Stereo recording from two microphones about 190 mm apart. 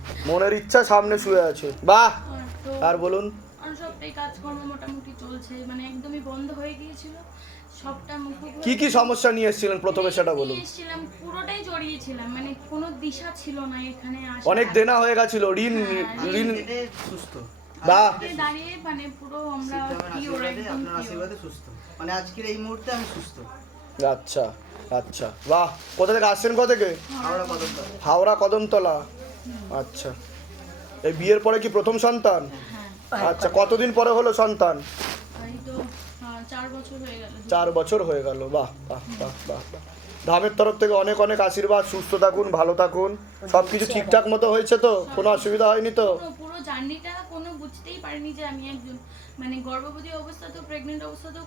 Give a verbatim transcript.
মনের ইচ্ছা সামনে শুয়ে আছে। বাহ। আর বলুন? সবটাই কাজকর্ম মোটামুটি চলছে, মানে একদমই বন্ধ হয়ে গিয়েছিল সবটা। কি কি সমস্যা নিয়ে এসেছিলেন প্রথমে সেটা বলুন। এসেছিলাম পুরোটাই জড়িয়েছিলাম, মানে কোনো দিশা ছিল না এখানে। অনেক দেনা হয়ে গেছিল, ঋণ ঋণ সুস্থ। বাহ। দাঁড়িয়ে মানে পুরো আমরা কি ওর একদম আপনার আশীর্বাদে সুস্থ, মানে আজকের এই মুহূর্তে আমি সুস্থ। আচ্ছা আচ্ছা, বাহ। কোথা থেকে আসছেন? কোথা থেকে? হাওড়া কদমতলা। হাওড়া কদমতলা। আচ্ছা, এই বিয়ের পরে কি প্রথম সন্তান? আচ্ছা, কতদিন পরে হলো সন্তান? চার বছর হয়ে গেল। চার বছর হয়ে গেল। বাহ বাহ বাহ বাহ বাহ। ধামের তরফ থেকে অনেক অনেক আশীর্বাদ, সুস্থ থাকুন, ভালো থাকুন। সব কিছু ঠিকঠাক মতো হয়েছে তো? কোনো অসুবিধা হয়নি তো? পুরো জার্নিটা কোনো বুঝতেই পারিনি যে আমি একজন মানে গর্ভবতী অবস্থাতেও, প্রেগনেন্ট অবস্থাতেও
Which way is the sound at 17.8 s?
35° left (ahead or behind).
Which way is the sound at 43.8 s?
30° left (ahead or behind).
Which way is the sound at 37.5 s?
35° left (ahead or behind).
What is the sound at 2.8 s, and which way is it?
A man's voice, 35° left (ahead or behind).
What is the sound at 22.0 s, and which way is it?
A man's voice, 10° left (ahead or behind).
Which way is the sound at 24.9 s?
40° left (ahead or behind).